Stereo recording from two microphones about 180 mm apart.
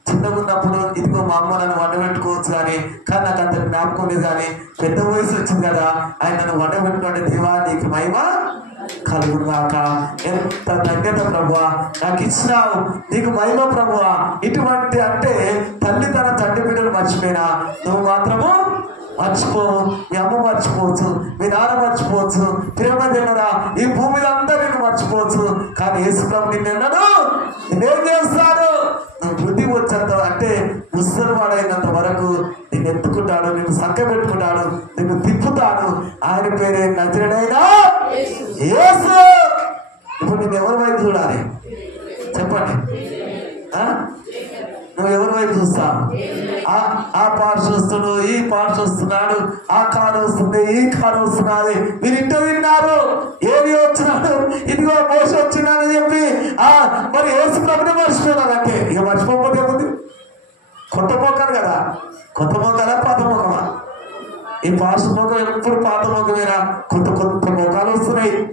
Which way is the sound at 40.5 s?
45° right (ahead or behind).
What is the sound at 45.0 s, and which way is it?
A man's voice, 45° right (ahead or behind).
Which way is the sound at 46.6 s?
45° right (ahead or behind).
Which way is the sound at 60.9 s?
45° right (ahead or behind).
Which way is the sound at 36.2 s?
45° right (ahead or behind).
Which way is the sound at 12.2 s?
45° right (ahead or behind).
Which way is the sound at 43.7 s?
45° right (ahead or behind).